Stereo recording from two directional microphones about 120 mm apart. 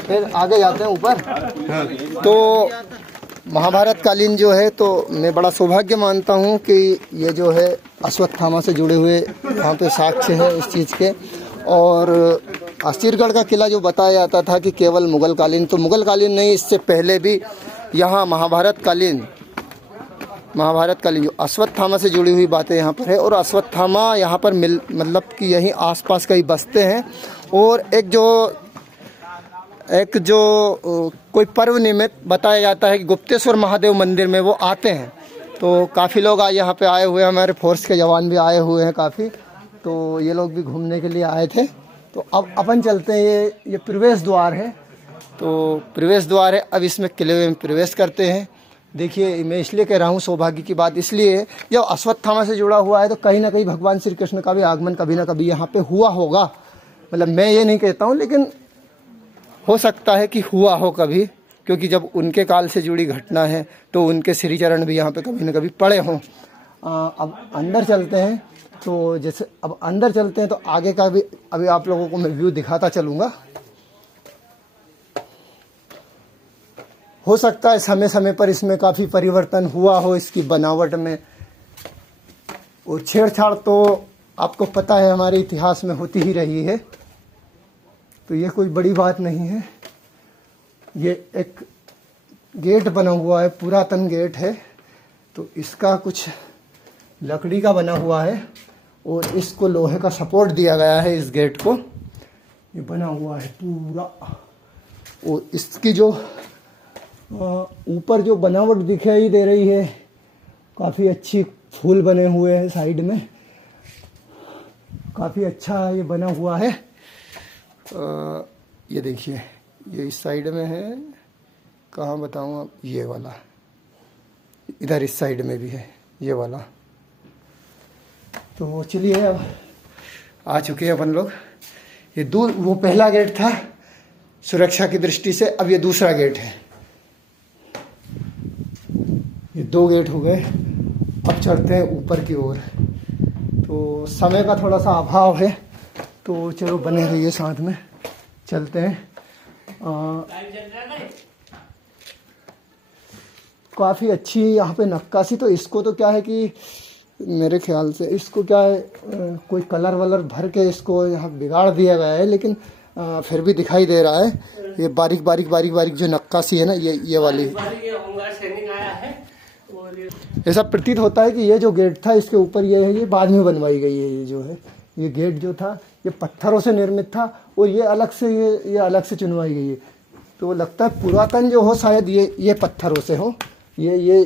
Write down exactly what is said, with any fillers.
फिर आगे जाते हैं ऊपर। तो महाभारत कालीन जो है तो मैं बड़ा सौभाग्य मानता हूँ कि ये जो है अश्वत्थामा से जुड़े हुए वहाँ पे साक्ष्य है इस चीज़ के। और आसिरगढ़ का किला जो बताया जाता था कि केवल मुगल कालीन, तो मुगल कालीन नहीं, इससे पहले भी यहाँ महाभारत कालीन महाभारत कालीन जो अश्वत्थामा से जुड़ी हुई बातें यहाँ पर है। और अश्वत्थामा यहाँ पर मिल मतलब कि यहीं आसपास कई बसते हैं। और एक जो एक जो कोई पर्व निमित्त बताया जाता है कि गुप्तेश्वर महादेव मंदिर में वो आते हैं। तो काफ़ी लोग आज यहाँ पे आए हुए हैं, हमारे फोर्स के जवान भी आए हुए हैं काफ़ी, तो ये लोग भी घूमने के लिए आए थे। तो अब अपन चलते हैं, ये ये प्रवेश द्वार है, तो प्रवेश द्वार है। अब इसमें किले में प्रवेश करते हैं। देखिए मैं इसलिए कह रहा हूँ सौभाग्य की बात इसलिए, जब अश्वत्थामा से जुड़ा हुआ है तो कहीं ना कहीं भगवान श्री कृष्ण का भी आगमन कभी ना कभी यहाँ पे हुआ होगा। मतलब मैं ये नहीं कहता हूँ, लेकिन हो सकता है कि हुआ हो कभी, क्योंकि जब उनके काल से जुड़ी घटना है तो उनके श्री चरण भी यहाँ पे कभी ना कभी पड़े हों। अब अंदर चलते हैं, तो जैसे अब अंदर चलते हैं तो आगे का भी अभी आप लोगों को मैं व्यू दिखाता चलूँगा। हो सकता है समय समय पर इसमें काफ़ी परिवर्तन हुआ हो इसकी बनावट में, और छेड़छाड़ तो आपको पता है हमारे इतिहास में होती ही रही है, तो ये कोई बड़ी बात नहीं है। ये एक गेट बना हुआ है, पुरातन गेट है, तो इसका कुछ लकड़ी का बना हुआ है और इसको लोहे का सपोर्ट दिया गया है। इस गेट को ये बना हुआ है पूरा, और इसकी जो ऊपर जो बनावट दिखाई दे रही है काफ़ी अच्छी, फूल बने हुए हैं साइड में, काफ़ी अच्छा ये बना हुआ है। आ, ये देखिए ये इस साइड में है, कहाँ बताऊँ आप, ये वाला इधर इस साइड में भी है ये वाला। तो चलिए अब आ चुके हैं अपन लोग। ये दूर वो पहला गेट था सुरक्षा की दृष्टि से, अब ये दूसरा गेट है। ये दो गेट हो गए। अब चढ़ते हैं ऊपर की ओर। तो समय का थोड़ा सा अभाव है, तो चलो बने रहिए साथ में, चलते हैं। काफ़ी अच्छी यहाँ पे नक्काशी, तो इसको तो क्या है कि मेरे ख्याल से इसको क्या है आ, कोई कलर वलर भर के इसको यहाँ बिगाड़ दिया गया है, लेकिन आ, फिर भी दिखाई दे रहा है। ये बारीक बारीक बारीक बारीक जो नक्काशी है ना, ये ये वाली ऐसा प्रतीत होता है कि ये जो गेट था इसके ऊपर ये है, ये बाद में बनवाई गई है। ये जो है ये गेट जो था ये पत्थरों से निर्मित था, और ये अलग से ये ये अलग से चुनवाई गई है। तो लगता है पुरातन जो हो शायद ये ये पत्थरों से हो, ये ये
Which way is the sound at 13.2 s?
70° left (ahead or behind).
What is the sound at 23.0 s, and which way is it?
Speech, 20° left (ahead or behind).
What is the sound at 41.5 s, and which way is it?
A woman's voice, 65° left (ahead or behind).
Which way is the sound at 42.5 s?
25° left (ahead or behind).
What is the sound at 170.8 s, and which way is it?
Speech, 25° left (ahead or behind).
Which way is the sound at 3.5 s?
25° left (ahead or behind).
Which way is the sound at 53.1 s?
50° left (ahead or behind).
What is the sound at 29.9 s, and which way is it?
Speech, 20° left (ahead or behind).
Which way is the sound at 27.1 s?
35° left (ahead or behind).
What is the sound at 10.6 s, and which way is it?
Speech, 55° left (ahead or behind).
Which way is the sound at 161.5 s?
60° left (ahead or behind).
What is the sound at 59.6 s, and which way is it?
Speech, 10° left (ahead or behind).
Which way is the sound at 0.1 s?
10° left (ahead or behind).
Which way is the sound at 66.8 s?
50° left (ahead or behind).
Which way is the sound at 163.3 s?
40° left (ahead or behind).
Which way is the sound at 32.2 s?
10° left (ahead or behind).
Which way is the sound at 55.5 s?
65° left (ahead or behind).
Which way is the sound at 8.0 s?
50° left (ahead or behind).